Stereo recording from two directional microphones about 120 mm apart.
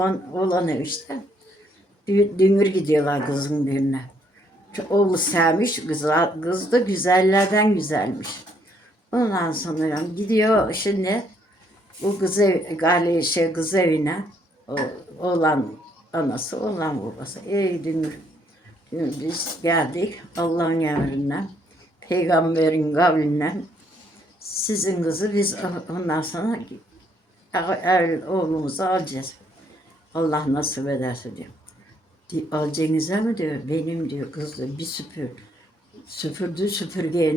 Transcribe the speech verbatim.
Oğlanı işte. Dümür gidiyorlar kızın birine. Oğlu sevmiş, kız, kız da güzellerden güzelmiş. Ondan sonra gidiyor şimdi bu kız ev, galiba şey kız evine, o, oğlan anası, oğlan babası. Ey Dümür, Dümür biz geldik Allah'ın emrinden, peygamberin kavlinden. Sizin kızı biz ondan sonra ev, oğlumuzu alacağız. Allah nasip ederse diyor. Alacağınıza mı diyor, benim diyor kız diyor, bir süpür. Süpürdü süpürgeyi.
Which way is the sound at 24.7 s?
25° left (ahead or behind).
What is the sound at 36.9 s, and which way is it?
Speech, 30° left (ahead or behind).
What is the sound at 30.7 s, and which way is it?
Speech, 25° left (ahead or behind).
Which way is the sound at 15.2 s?
30° left (ahead or behind).